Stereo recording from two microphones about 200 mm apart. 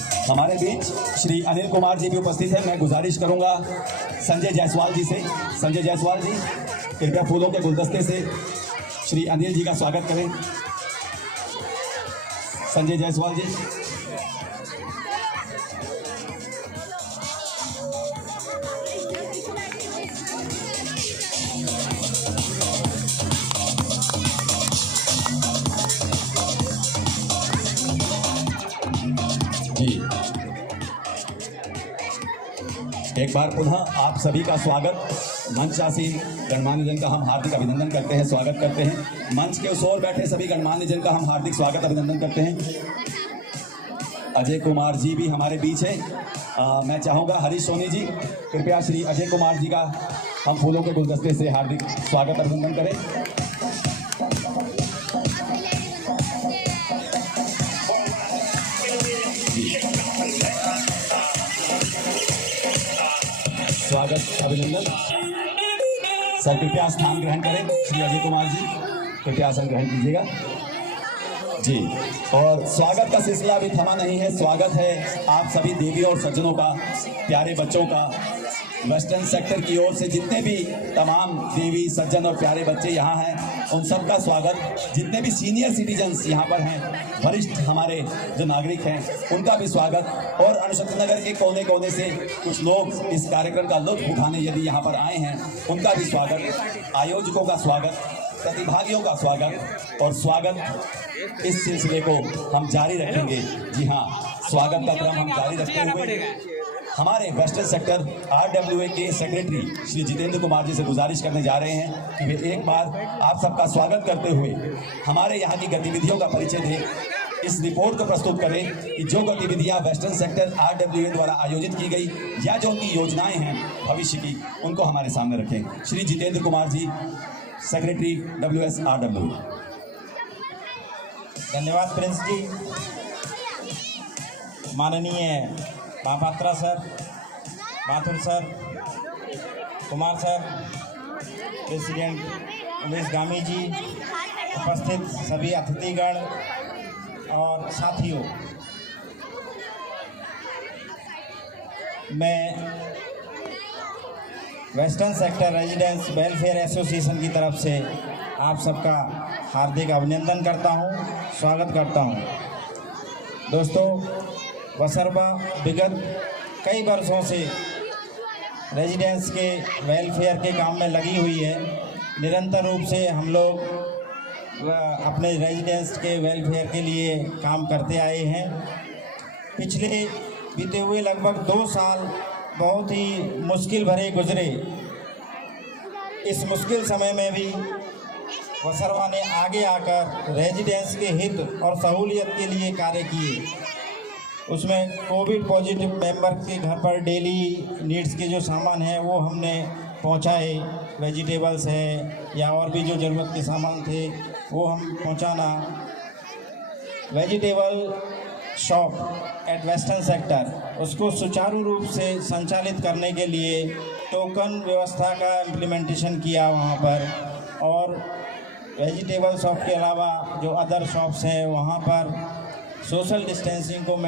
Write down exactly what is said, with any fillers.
हमारे बीच श्री अनिल कुमार जी भी उपस्थित है। मैं गुजारिश करूंगा संजय जायसवाल जी से, संजय जायसवाल जी कृपया फूलों के गुलदस्ते से श्री अनिल जी का स्वागत करें। संजय जायसवाल जी। जी एक बार पुनः आप सभी का स्वागत। मंचासीन गणमान्य जन का हम हार्दिक अभिनंदन करते हैं, स्वागत करते हैं। मंच के उस ओर बैठे सभी गणमान्य जन का हम हार्दिक स्वागत अभिनंदन करते हैं। अजय कुमार जी भी हमारे बीच है। आ, मैं चाहूँगा हरीश सोनी जी कृपया श्री अजय कुमार जी का हम फूलों के गुलदस्ते से हार्दिक स्वागत अभिनंदन करें। स्वागत अभिनंदन। सर कृपया स्थान ग्रहण करें। श्री अजय कुमार जी कृपया आसन ग्रहण कीजिएगा जी। और स्वागत का सिलसिला भी थमा नहीं है। स्वागत है आप सभी देवी और सज्जनों का, प्यारे बच्चों का। वेस्टर्न सेक्टर की ओर से जितने भी तमाम देवी सज्जन और प्यारे बच्चे यहाँ हैं उन सब का स्वागत। जितने भी सीनियर सिटीजन्स यहाँ पर हैं, वरिष्ठ हमारे जो नागरिक हैं उनका भी स्वागत। और अणुशक्ति नगर के कोने कोने से कुछ लोग इस कार्यक्रम का लुत्फ उठाने यदि यहाँ पर आए हैं उनका भी स्वागत। आयोजकों का स्वागत, प्रतिभागियों का स्वागत। और स्वागत इस सिलसिले को हम जारी रखेंगे। जी हाँ, स्वागत का क्रम हम जारी रखते हुए हमारे western sector R W A के सेक्रेटरी श्री जितेंद्र कुमार जी से गुजारिश करने जा रहे हैं कि वे एक बार आप सबका स्वागत करते हुए हमारे यहाँ की गतिविधियों का परिचय दें, इस रिपोर्ट को प्रस्तुत करें कि जो गतिविधियां western sector R W A द्वारा आयोजित की गई या जो उनकी योजनाएं हैं भविष्य की, उनको हमारे सामने रखें। Shri Jitendra Kumar ji, secretary W S R W A. धन्यवाद प्रिंस जी। माननीय Mohapatra sir, Mathur sir, Kumar sir, president Umesh गामी जी, उपस्थित सभी अतिथिगण और साथियों, मैं western sector residents welfare association की तरफ से आप सबका हार्दिक अभिनंदन करता हूं, स्वागत करता हूं। दोस्तों, बसरबा विगत कई वर्षों से रेजिडेंट्स के वेलफेयर के काम में लगी हुई है। निरंतर रूप से हम लोग अपने रेजिडेंट्स के वेलफेयर के लिए काम करते आए हैं। पिछले बीते हुए लगभग दो साल बहुत ही मुश्किल भरे गुजरे। इस मुश्किल समय में भी बसरवा ने आगे आकर रेजिडेंट्स के हित और सहूलियत के लिए कार्य किए। उसमें कोविड पॉजिटिव मेंबर के घर पर डेली नीड्स के जो सामान हैं वो हमने पहुंचाए। वेजिटेबल्स है या और भी जो ज़रूरत के सामान थे वो हम पहुंचाना। Vegetable shop eight western sector, उसको सुचारू रूप से संचालित करने के लिए टोकन व्यवस्था का इम्प्लीमेंटेशन किया वहाँ पर। और वेजिटेबल शॉप के अलावा जो अदर शॉप्स हैं वहाँ पर सोशल डिस्टेंसिंग को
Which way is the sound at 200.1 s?
40° right (ahead or behind).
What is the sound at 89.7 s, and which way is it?
A man's voice, 45° right (ahead or behind).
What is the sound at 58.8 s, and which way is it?
Music, 45° right (ahead or behind).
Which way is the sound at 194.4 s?
40° right (ahead or behind).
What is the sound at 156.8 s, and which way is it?
A man's voice, 40° right (ahead or behind).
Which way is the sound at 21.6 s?
25° right (ahead or behind).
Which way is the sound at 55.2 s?
50° right (ahead or behind).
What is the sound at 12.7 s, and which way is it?
Speech, 40° right (ahead or behind).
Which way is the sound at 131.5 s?
45° right (ahead or behind).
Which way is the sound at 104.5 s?
45° right (ahead or behind).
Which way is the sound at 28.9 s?
20° right (ahead or behind).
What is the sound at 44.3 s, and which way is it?
A man's voice, 45° right (ahead or behind).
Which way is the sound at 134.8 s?
30° right (ahead or behind).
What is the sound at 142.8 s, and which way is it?
A man's voice, 40° right (ahead or behind).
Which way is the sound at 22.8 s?
25° right (ahead or behind).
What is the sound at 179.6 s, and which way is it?
A man's voice, 45° right (ahead or behind).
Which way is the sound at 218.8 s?
40° right (ahead or behind).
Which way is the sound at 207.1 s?
40° right (ahead or behind).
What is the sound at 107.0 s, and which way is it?
A man's voice, 45° right (ahead or behind).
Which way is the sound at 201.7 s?
40° right (ahead or behind).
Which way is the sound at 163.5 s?
40° right (ahead or behind).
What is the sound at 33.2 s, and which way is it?
A man's voice, 45° right (ahead or behind).